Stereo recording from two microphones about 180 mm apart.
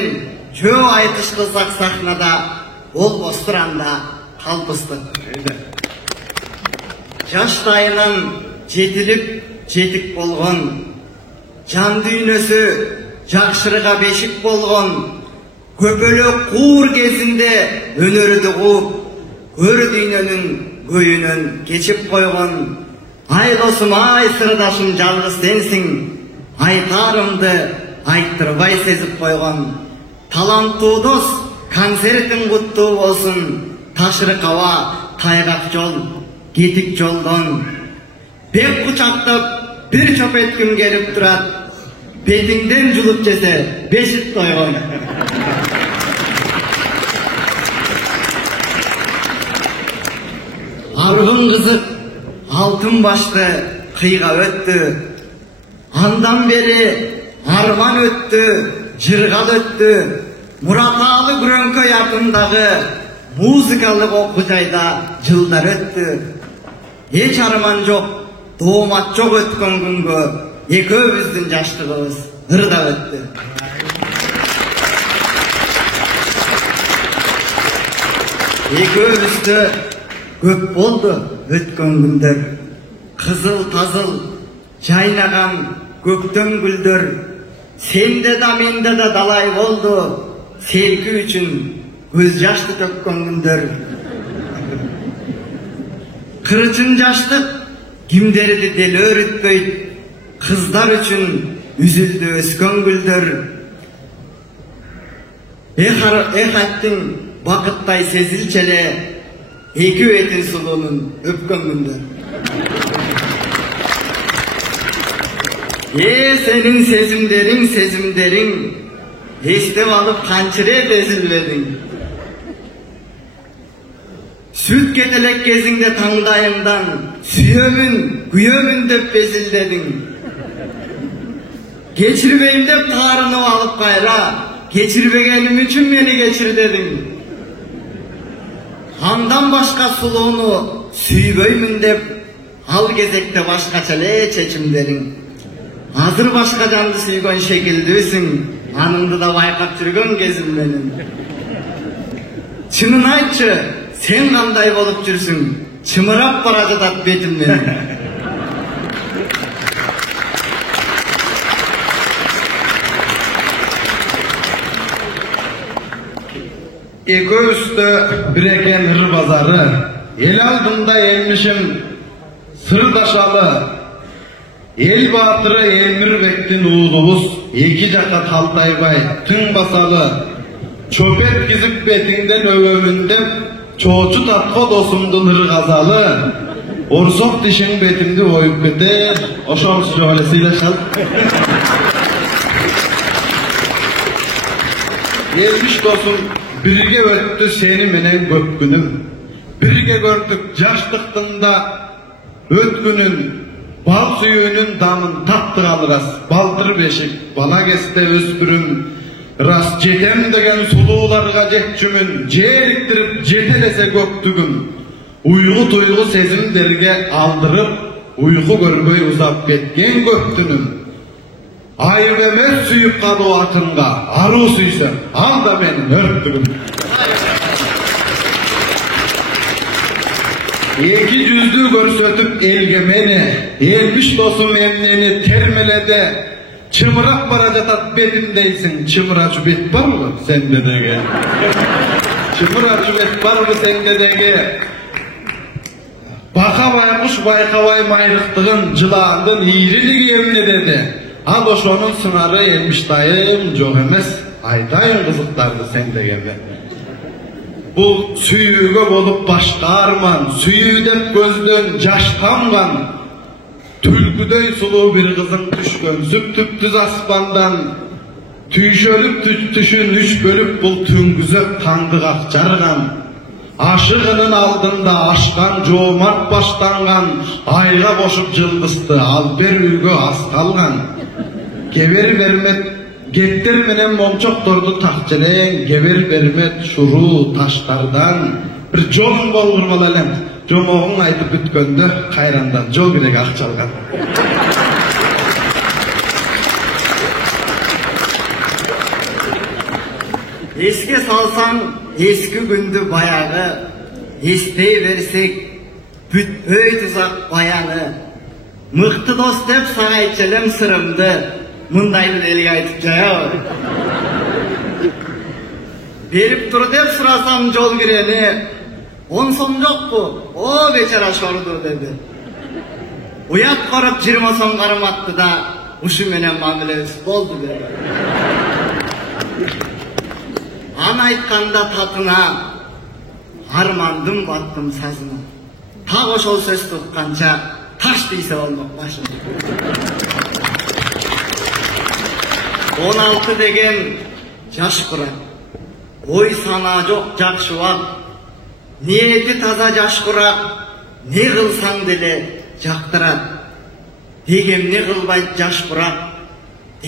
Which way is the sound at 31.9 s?
40° right (ahead or behind).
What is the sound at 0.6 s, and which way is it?
A man's voice, 15° left (ahead or behind).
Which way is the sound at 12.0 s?
15° left (ahead or behind).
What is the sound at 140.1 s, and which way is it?
Music, 20° left (ahead or behind).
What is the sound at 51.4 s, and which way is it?
Music, 30° right (ahead or behind).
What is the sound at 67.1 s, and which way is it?
A man's voice, 40° right (ahead or behind).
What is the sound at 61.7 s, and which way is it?
A man's voice, 40° right (ahead or behind).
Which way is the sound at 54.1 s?
15° left (ahead or behind).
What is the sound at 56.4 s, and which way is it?
A man's voice, 40° right (ahead or behind).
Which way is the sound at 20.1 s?
40° right (ahead or behind).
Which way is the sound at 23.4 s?
40° right (ahead or behind).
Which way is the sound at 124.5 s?
40° right (ahead or behind).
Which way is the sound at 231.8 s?
25° right (ahead or behind).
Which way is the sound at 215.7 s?
25° right (ahead or behind).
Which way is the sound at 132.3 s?
40° right (ahead or behind).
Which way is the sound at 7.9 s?
40° right (ahead or behind).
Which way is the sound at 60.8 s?
40° right (ahead or behind).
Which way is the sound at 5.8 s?
10° left (ahead or behind).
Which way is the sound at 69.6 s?
15° left (ahead or behind).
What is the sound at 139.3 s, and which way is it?
A man's voice, 40° right (ahead or behind).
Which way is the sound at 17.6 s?
40° right (ahead or behind).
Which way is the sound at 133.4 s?
15° left (ahead or behind).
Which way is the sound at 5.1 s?
10° left (ahead or behind).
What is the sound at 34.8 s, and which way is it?
A man's voice, 40° right (ahead or behind).